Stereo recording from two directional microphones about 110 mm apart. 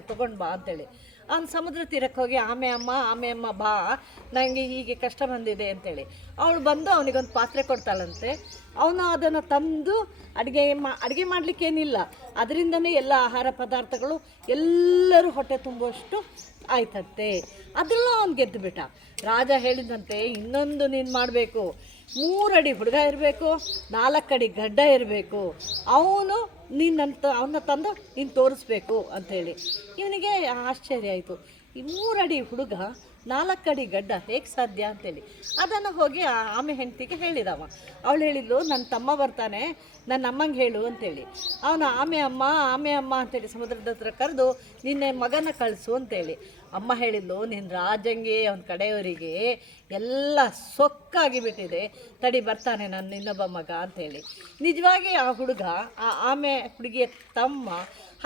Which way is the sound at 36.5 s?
40° right (ahead or behind).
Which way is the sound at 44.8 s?
40° right (ahead or behind).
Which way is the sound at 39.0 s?
40° right (ahead or behind).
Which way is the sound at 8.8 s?
40° right (ahead or behind).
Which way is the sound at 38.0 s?
35° right (ahead or behind).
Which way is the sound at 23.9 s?
50° right (ahead or behind).